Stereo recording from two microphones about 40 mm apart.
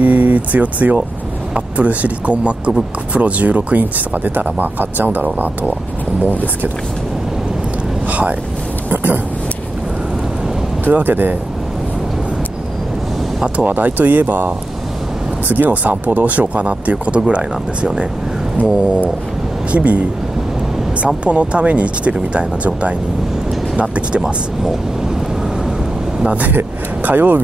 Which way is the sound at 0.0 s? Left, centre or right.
Right.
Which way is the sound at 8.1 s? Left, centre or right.
Right.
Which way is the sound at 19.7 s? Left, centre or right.
Right.